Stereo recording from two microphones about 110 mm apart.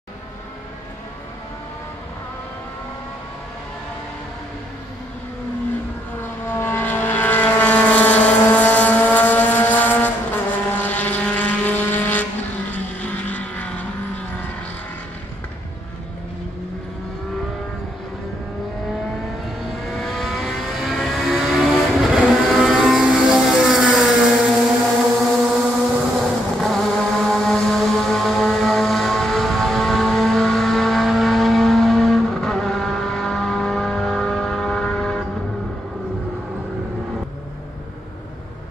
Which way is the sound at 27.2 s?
5° left (ahead or behind).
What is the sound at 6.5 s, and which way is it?
Vehicle, 20° left (ahead or behind).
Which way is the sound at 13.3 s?
15° left (ahead or behind).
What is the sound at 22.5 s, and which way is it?
Vehicle, 5° right (ahead or behind).